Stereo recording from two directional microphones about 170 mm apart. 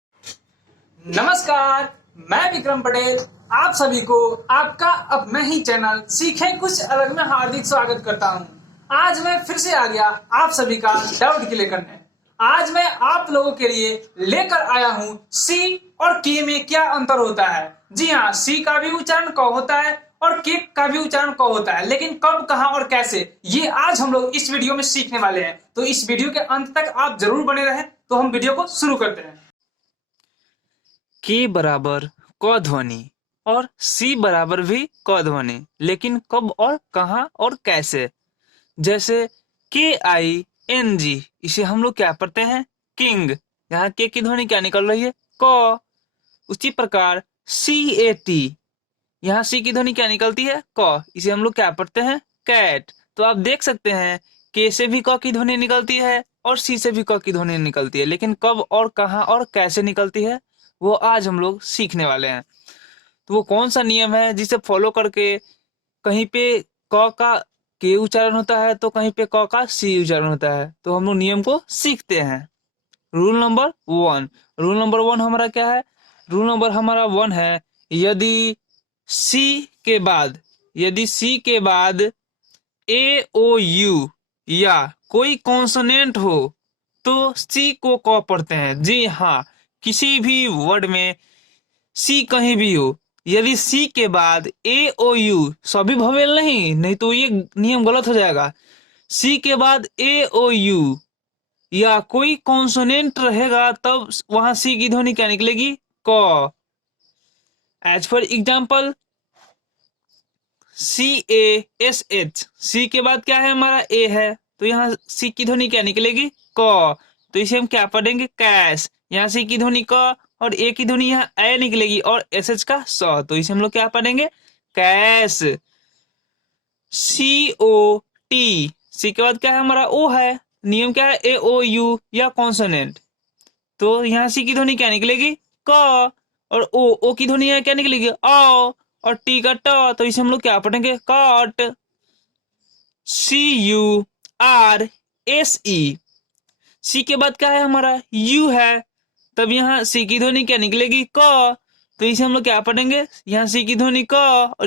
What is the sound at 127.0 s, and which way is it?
Speech, 40° left (ahead or behind).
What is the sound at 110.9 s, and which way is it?
Speech, 45° left (ahead or behind).